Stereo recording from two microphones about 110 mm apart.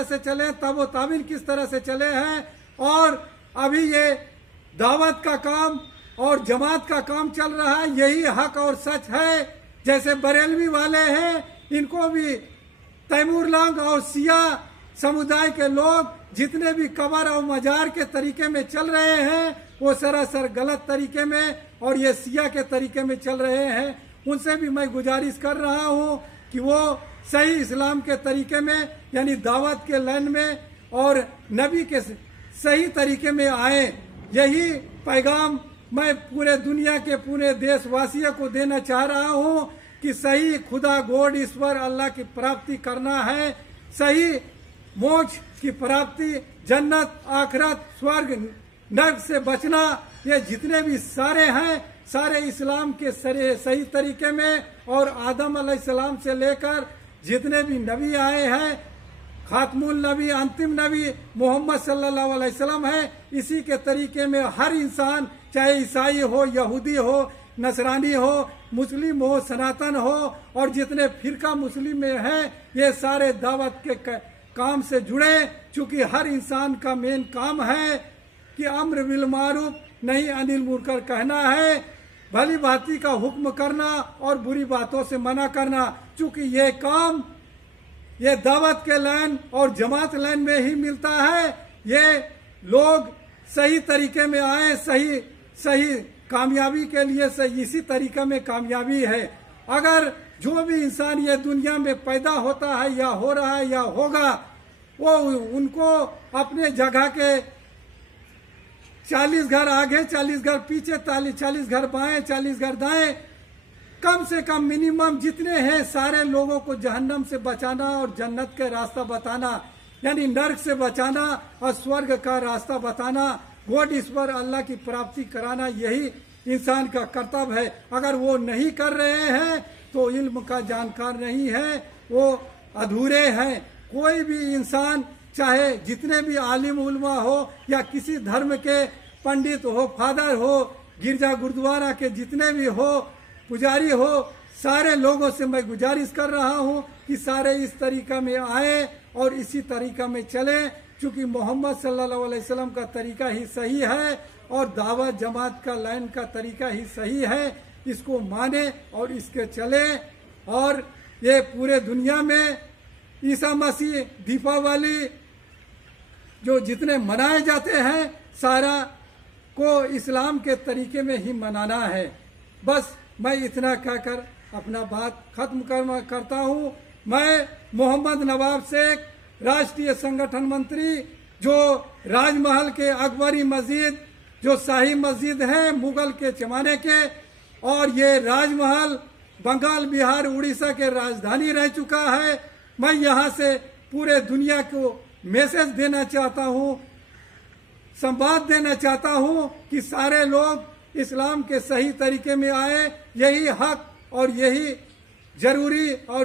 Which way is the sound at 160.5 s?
25° left (ahead or behind).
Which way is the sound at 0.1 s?
30° left (ahead or behind).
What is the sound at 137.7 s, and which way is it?
A man's voice, 30° left (ahead or behind).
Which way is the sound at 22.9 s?
30° left (ahead or behind).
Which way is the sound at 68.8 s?
25° left (ahead or behind).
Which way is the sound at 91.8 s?
25° left (ahead or behind).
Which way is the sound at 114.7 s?
30° left (ahead or behind).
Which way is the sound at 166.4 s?
25° left (ahead or behind).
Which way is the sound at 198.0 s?
30° left (ahead or behind).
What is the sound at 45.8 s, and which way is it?
A man's voice, 25° left (ahead or behind).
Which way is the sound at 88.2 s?
25° left (ahead or behind).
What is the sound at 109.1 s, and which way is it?
A man's voice, 25° left (ahead or behind).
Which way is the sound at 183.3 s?
30° left (ahead or behind).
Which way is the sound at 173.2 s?
25° left (ahead or behind).